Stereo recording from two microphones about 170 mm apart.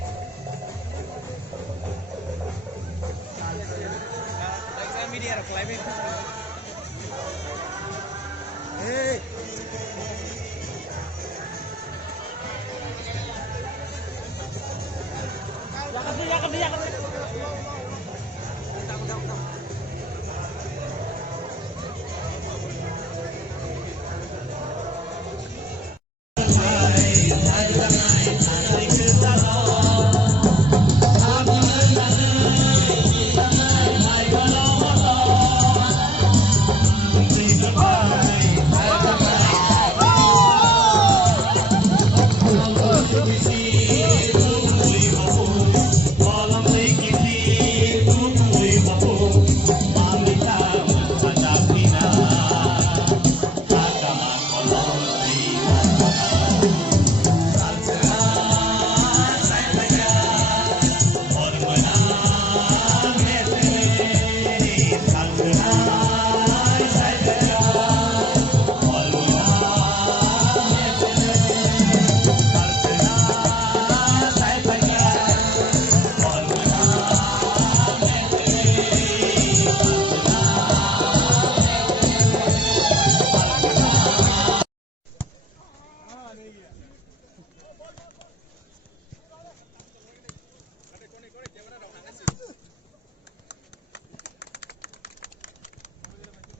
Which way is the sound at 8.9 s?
70° left (ahead or behind).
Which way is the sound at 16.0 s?
35° left (ahead or behind).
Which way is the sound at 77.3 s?
20° right (ahead or behind).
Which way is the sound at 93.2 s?
90° left.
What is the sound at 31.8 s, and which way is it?
Music, 35° right (ahead or behind).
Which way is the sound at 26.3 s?
40° right (ahead or behind).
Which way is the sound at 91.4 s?
65° left (ahead or behind).